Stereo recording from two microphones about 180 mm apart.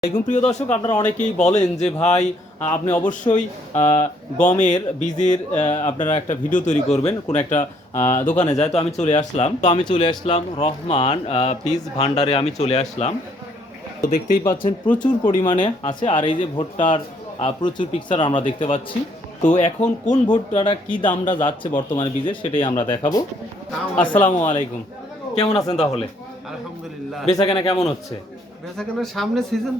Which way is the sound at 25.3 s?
35° left (ahead or behind).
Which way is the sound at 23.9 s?
10° left (ahead or behind).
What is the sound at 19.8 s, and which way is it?
Speech, 40° left (ahead or behind).